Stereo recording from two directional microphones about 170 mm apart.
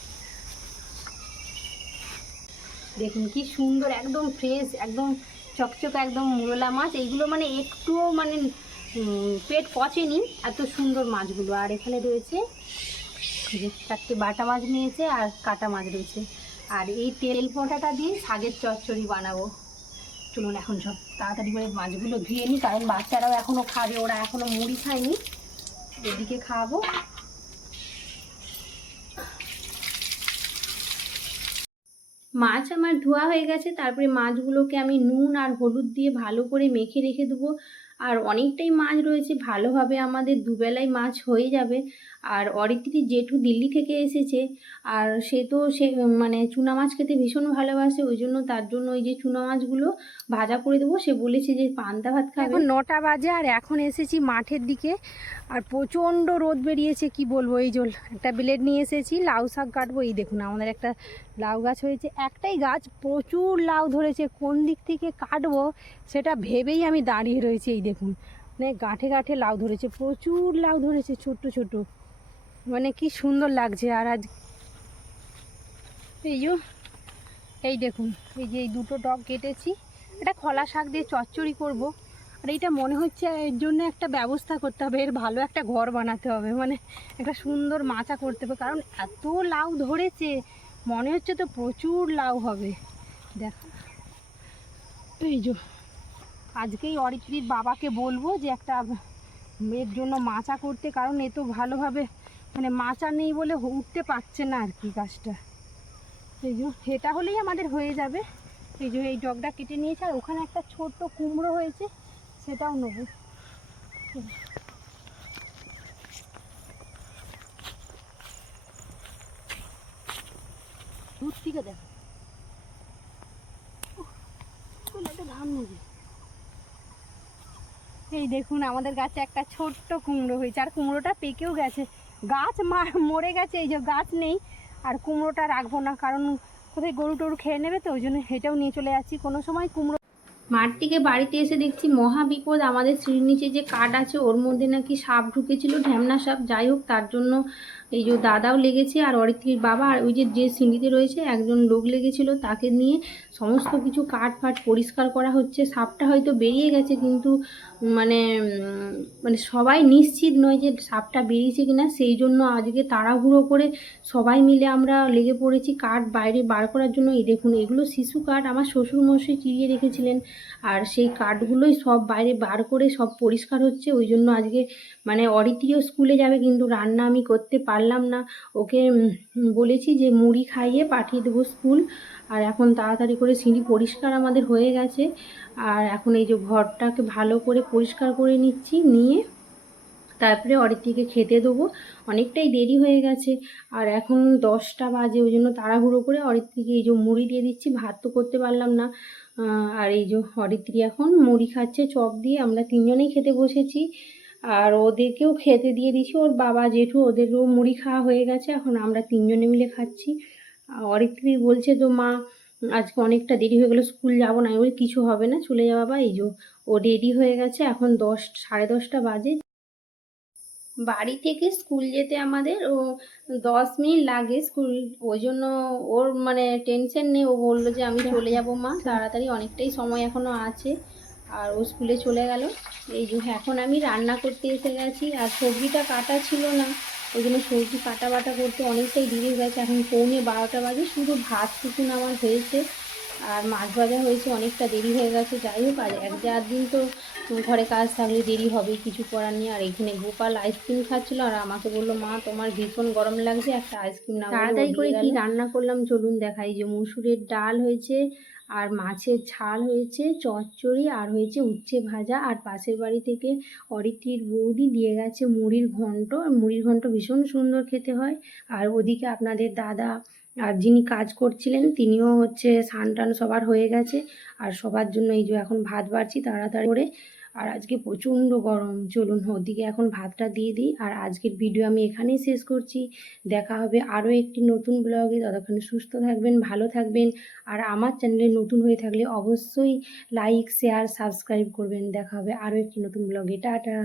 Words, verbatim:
দেখুন কি সুন্দর, একদম ফ্রেশ, একদম চকচকে, একদম মোরলা মাছ। এইগুলো মানে একটুও মানে পেট পচেনি, এত সুন্দর মাছগুলো। আর এখানে রয়েছে চারটে বাটা মাছ নিয়েছে আর কাটা মাছ রয়েছে। আর এই তেল পোঁটাটা দিয়ে শাকের চচ্চড়ি বানাবো। চলুন এখন সব তাড়াতাড়ি করে মাছগুলো ধুয়ে নিই, কারণ বাচ্চারাও এখনও খাবে, ওরা এখনও মুড়ি খায়নি, এদিকে খাওয়াবো। মাছ আমার ধোয়া হয়ে গেছে, তারপরে মাছগুলোকে আমি নুন আর হলুদ দিয়ে ভালো করে মেখে রেখে দেবো। আর অনেকটাই মাছ রয়েছে, ভালোভাবে আমাদের দুবেলায় মাছ হয়ে যাবে। আর অরিত্রির জেঠু দিল্লি থেকে এসেছে, আর সে তো সে মানে চুনা মাছ খেতে ভীষণ ভালোবাসে, ওই জন্য তার জন্য ওই যে চুনা মাছগুলো ভাজা করে দেবো। সে বলেছে যে পান্তা ভাত খাবে। এখন নটা বাজে আর এখন এসেছি মাঠের দিকে, আর প্রচণ্ড রোদ বেরিয়েছে, কি বলবো। এই জল একটা ব্লেড নিয়ে এসেছি, লাউ শাক কাটবো। এই দেখুন আমাদের একটা লাউ গাছ হয়েছে, একটাই গাছ, প্রচুর লাউ ধরেছে। কোন দিক থেকে কাটবো সেটা ভেবেই আমি দাঁড়িয়ে রয়েছি। এই দেখুন মানে গাঁঠে গাঁঠে লাউ ধরেছে, প্রচুর লাউ ধরেছে, ছোট ছোট, মানে কি সুন্দর লাগছে। আর আজ এই যে এই দেখুন এই যে এই দুটো ডগ কেটেছি, এটা খোলা শাক দিয়ে চচ্চড়ি করব। আর এইটা মনে হচ্ছে এর জন্য একটা ব্যবস্থা করতে হবে, এর ভালো একটা ঘর বানাতে হবে, মানে একটা সুন্দর মাচা করতে হবে, কারণ এত লাউ ধরেছে, মনে হচ্ছে তো প্রচুর লাউ হবে। দেখো এই যে আজকেই অরিত্রির বাবাকে বলবো যে একটা এর জন্য মাচা করতে, কারণ এ তো ভালোভাবে মানে মাচা নেই বলে উঠতে পারছে না আর কি গাছটা। এই যে এটা হলেই আমাদের হয়ে যাবে। এই যে এই ডগটা কেটে নিয়েছে, আর ওখানে একটা ছোট্ট কুমড়ো হয়েছে, সেটাও নেব। দূর থেকে দেখো ধান নেবে। এই দেখুন আমাদের গাছে একটা ছোট্ট কুমড়ো হয়েছে, আর কুমড়োটা পেকেও গেছে, গাছ মরে গেছে। এই যে গাছ নেই, আর কুমড়োটা রাখবো না, কারণ কোথায় গরু টরু খেয়ে নেবে, তো ওই জন্য এটাও নিয়ে চলে যাচ্ছি। কোনো সময় কুমড়ো মাঠ থেকে বাড়িতে এসে দেখছি মহা বিপদ, আমাদের সিঁড়ির নিচে যে কাঠ আছে ওর মধ্যে নাকি সাপ ঢুকেছিল, ঢ্যামনা সাপ। যাই হোক, তার জন্য এই যে দাদাও লেগেছে, আর অরিত্রির বাবা, আর ওই যে যে সিঁড়িতে রয়েছে একজন লোক লেগেছিল, তাকে নিয়ে সমস্ত কিছু কাঠ ফাট পরিষ্কার করা হচ্ছে। সাপটা হয়তো বেরিয়ে গেছে, কিন্তু মানে মানে সবাই নিশ্চিত নয় যে সাপটা বেরিয়েছে কিনা, সেই জন্য আজকে তাড়াহুড়ো করে সবাই মিলে আমরা লেগে পড়েছি কাঠ বাইরে বার করার জন্য। এই দেখুন এগুলো শিশু কাঠ আমার শ্বশুরমশাই চিরিয়ে রেখেছিলেন, আর সেই কাঠগুলোই সব বাইরে বার করে সব পরিষ্কার হচ্ছে। ওই জন্য আজকে মানে অরিত্রিও স্কুলে যাবে, কিন্তু রান্না আমি করতে পারলাম না, ওকে বলেছি যে মুড়ি খাইয়ে পাঠিয়ে দেবো স্কুল। আর এখন তাড়াতাড়ি করে সিঁড়ি পরিষ্কার আমাদের হয়ে গেছে, আর এখন এই যে ঘরটাকে ভালো করে পরিষ্কার করে নিচ্ছি, নিয়ে তারপরে অরিত্রিকে খেতে দেবো। অনেকটাই দেরি হয়ে গেছে, আর এখন দশটা বাজে, ওই জন্য তাড়াহুড়ো করে অরিত্রিকে এই যে মুড়ি দিয়ে দিচ্ছি, ভাত তো করতে পারলাম না। আর এই যে অরিত্রি এখন মুড়ি খাচ্ছে চপ দিয়ে, আমরা তিনজনেই খেতে বসেছি, আর ওদেরকেও খেতে দিয়ে দিচ্ছি, ওর বাবা জেঠু ওদেরও মুড়ি খাওয়া হয়ে গেছে, এখন আমরা তিনজনে মিলে খাচ্ছি। অরিত্রি বলছে তো মা আজকে অনেকটা দেরি হয়ে গেলো, স্কুল যাবো না। ওই কিছু হবে না, চলে যাওয়া। বা এই যে ও রেডি হয়ে গেছে, এখন দশ সাড়ে দশটা বাজে। বাড়ি থেকে স্কুল যেতে আমাদের ও দশ মিনিট লাগে স্কুল, ওই জন্য ওর মানে টেনশন নেই। ও বললো যে আমি চলে যাব মা তাড়াতাড়ি, অনেকটাই সময় এখনও আছে, আর ও স্কুলে চলে গেল। এই যে এখন আমি রান্না করতে এসে গেছি, আর সবজিটা কাটা ছিল না, ওই জন্য সবজি কাটা বাটা করতে অনেকটাই দেরি হয়ে গেছে। এখন পৌনে বারোটা বাজে, শুধু ভাত টুকুন আমার হয়েছে, আর মাছ ভাজা হয়েছে, অনেকটা দেরি হয়ে গেছে। যাই হোক, আর এক চার দিন তো ঘরে কাজ থাকলে দেরি হবে, কিছু করার নেই। আর এখানে গোপাল আইসক্রিম খাচ্ছিল, আর আমাকে বললো মা তোমার ভীষণ গরম লাগছে, একটা আইসক্রিম না। তাড়াতাড়ি করে কি রান্না করলাম চলুন দেখাই। যে মুসুরের ডাল হয়েছে, আর মাছের ঝাল হয়েছে, চচ্চড়ি, আর হয়েছে উচ্ছে ভাজা। আর পাশের বাড়ি থেকে অরিত্রির বৌদি দিয়ে গেছে মুড়ির ঘন্ট, মুড়ির ঘন্ট ভীষণ সুন্দর খেতে হয়। আর ওদিকে আপনাদের দাদা আর যিনি কাজ করছিলেন তিনিও হচ্ছে স্নান টান সবার হয়ে গেছে, আর সবার জন্য এই যে এখন ভাত বাড়ছি তাড়াতাড়ি করে। আর আজকে প্রচণ্ড গরম, চলুন ওদিকে এখন ভাতটা দিয়ে দিই। আর আজকের ভিডিও আমি এখানেই শেষ করছি, দেখা হবে আরও একটি নতুন ব্লগে। ততক্ষণে সুস্থ থাকবেন, ভালো থাকবেন, আর আমার চ্যানেলে নতুন হয়ে থাকলে অবশ্যই লাইক শেয়ার সাবস্ক্রাইব করবেন। দেখা হবে আরও একটি নতুন ব্লগে, টাটা।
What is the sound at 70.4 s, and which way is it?
Speech, 40° right (ahead or behind).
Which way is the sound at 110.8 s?
10° right (ahead or behind).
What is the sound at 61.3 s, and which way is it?
Speech, 15° right (ahead or behind).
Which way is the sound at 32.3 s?
5° right (ahead or behind).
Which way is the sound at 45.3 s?
10° right (ahead or behind).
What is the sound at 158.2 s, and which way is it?
Speech, centre (ahead or behind).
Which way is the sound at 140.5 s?
5° right (ahead or behind).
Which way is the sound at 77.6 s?
25° left (ahead or behind).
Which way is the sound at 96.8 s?
10° left (ahead or behind).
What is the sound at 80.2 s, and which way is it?
Speech, 10° left (ahead or behind).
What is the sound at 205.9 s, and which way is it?
Speech, 45° left (ahead or behind).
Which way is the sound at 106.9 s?
20° left (ahead or behind).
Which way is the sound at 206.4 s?
10° right (ahead or behind).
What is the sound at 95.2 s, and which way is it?
Speech, 45° left (ahead or behind).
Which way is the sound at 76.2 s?
50° left (ahead or behind).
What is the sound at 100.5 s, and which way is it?
Speech, 10° left (ahead or behind).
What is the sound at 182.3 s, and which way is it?
Speech, 5° right (ahead or behind).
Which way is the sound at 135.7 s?
5° left (ahead or behind).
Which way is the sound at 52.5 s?
15° left (ahead or behind).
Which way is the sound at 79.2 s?
20° left (ahead or behind).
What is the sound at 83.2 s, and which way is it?
Speech, 15° left (ahead or behind).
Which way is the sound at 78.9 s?
5° left (ahead or behind).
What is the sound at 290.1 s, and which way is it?
Speech, centre (ahead or behind).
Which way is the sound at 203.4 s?
10° right (ahead or behind).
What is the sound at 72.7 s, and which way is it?
Speech, 5° right (ahead or behind).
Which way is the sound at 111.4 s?
25° right (ahead or behind).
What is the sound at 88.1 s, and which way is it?
Speech, centre (ahead or behind).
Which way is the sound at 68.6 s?
20° right (ahead or behind).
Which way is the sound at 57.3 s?
25° left (ahead or behind).